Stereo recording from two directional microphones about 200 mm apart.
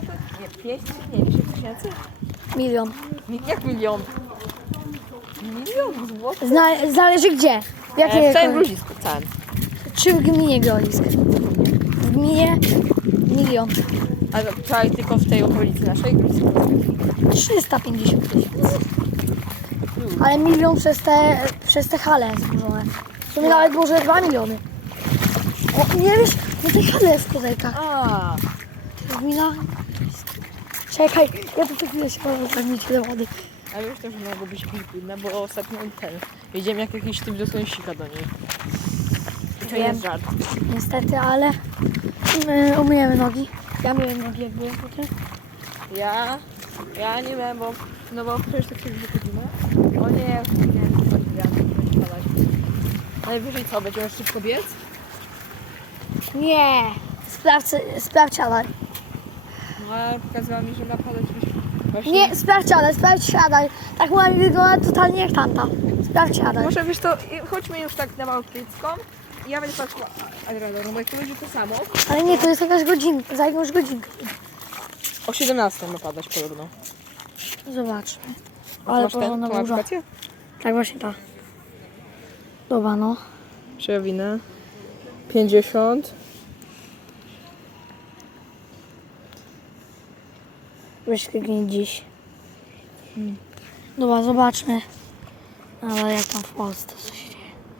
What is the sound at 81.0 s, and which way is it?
Speech, centre (ahead or behind).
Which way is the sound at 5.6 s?
10° left (ahead or behind).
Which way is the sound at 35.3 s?
5° right (ahead or behind).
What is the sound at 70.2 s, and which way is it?
Speech, 40° left (ahead or behind).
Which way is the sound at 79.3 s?
5° right (ahead or behind).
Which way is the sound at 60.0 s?
40° left (ahead or behind).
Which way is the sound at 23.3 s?
25° right (ahead or behind).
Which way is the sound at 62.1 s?
20° right (ahead or behind).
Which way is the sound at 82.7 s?
10° left (ahead or behind).